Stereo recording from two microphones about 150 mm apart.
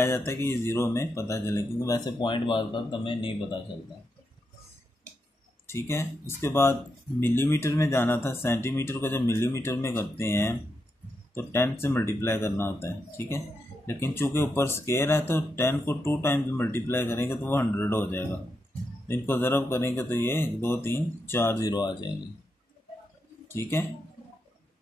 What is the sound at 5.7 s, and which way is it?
Speech, 20° left (ahead or behind).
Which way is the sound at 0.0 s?
15° left (ahead or behind).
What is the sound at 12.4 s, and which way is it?
Speech, 15° left (ahead or behind).